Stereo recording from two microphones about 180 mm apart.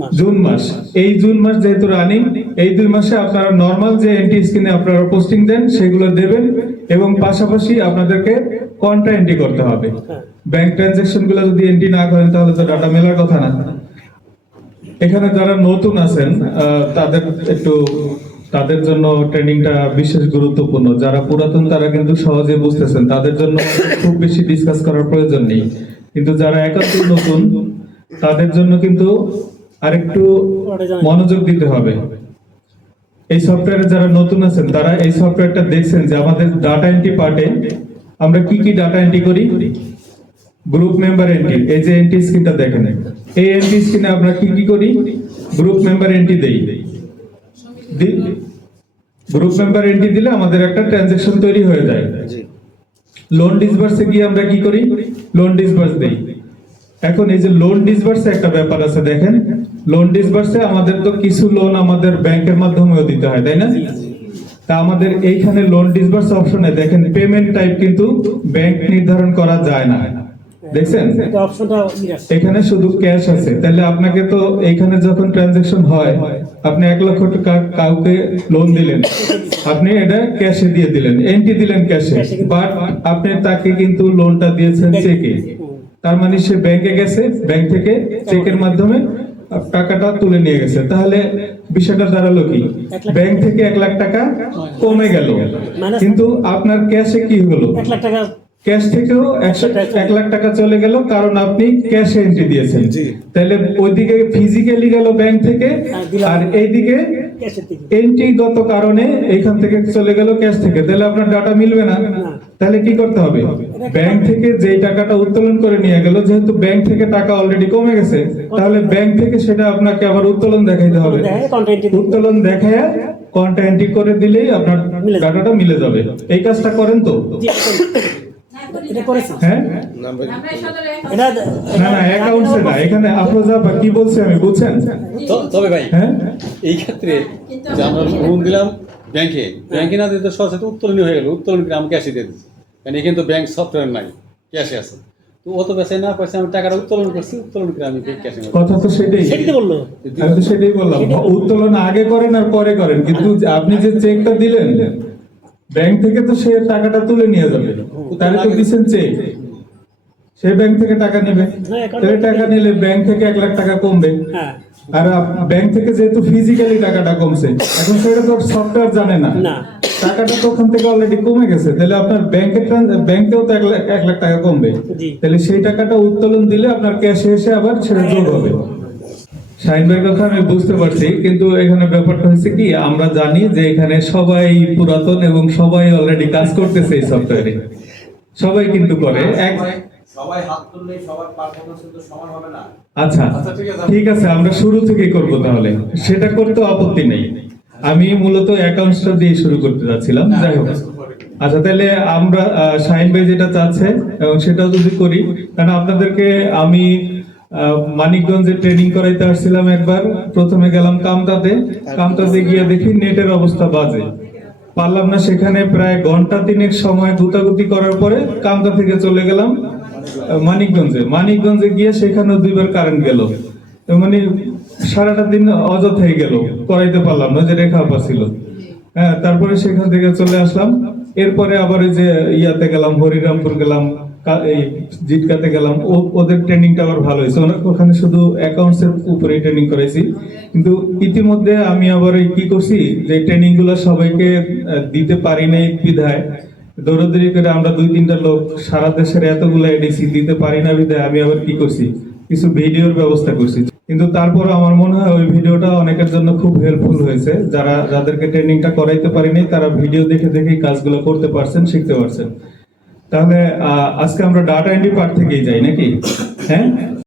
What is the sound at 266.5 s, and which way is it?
A man's voice, 60° left (ahead or behind).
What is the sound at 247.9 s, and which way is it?
A man's voice, 60° left (ahead or behind).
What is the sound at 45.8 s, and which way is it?
A man's voice, 60° left (ahead or behind).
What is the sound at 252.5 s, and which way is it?
A man's voice, 60° left (ahead or behind).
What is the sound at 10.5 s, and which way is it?
A man's voice, 60° left (ahead or behind).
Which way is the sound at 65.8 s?
55° left (ahead or behind).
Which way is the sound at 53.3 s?
60° left (ahead or behind).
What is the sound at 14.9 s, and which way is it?
A man's voice, 60° left (ahead or behind).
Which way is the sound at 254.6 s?
60° left (ahead or behind).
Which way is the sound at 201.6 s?
65° left (ahead or behind).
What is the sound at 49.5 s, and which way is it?
A man's voice, 60° left (ahead or behind).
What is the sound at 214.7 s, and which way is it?
Speech, 65° left (ahead or behind).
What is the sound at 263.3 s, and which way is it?
A man's voice, 60° left (ahead or behind).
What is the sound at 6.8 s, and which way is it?
A man's voice, 60° left (ahead or behind).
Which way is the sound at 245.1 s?
60° left (ahead or behind).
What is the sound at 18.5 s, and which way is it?
A man's voice, 60° left (ahead or behind).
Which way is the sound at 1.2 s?
60° left (ahead or behind).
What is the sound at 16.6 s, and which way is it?
A man's voice, 60° left (ahead or behind).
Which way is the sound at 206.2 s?
60° left (ahead or behind).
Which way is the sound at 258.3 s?
60° left (ahead or behind).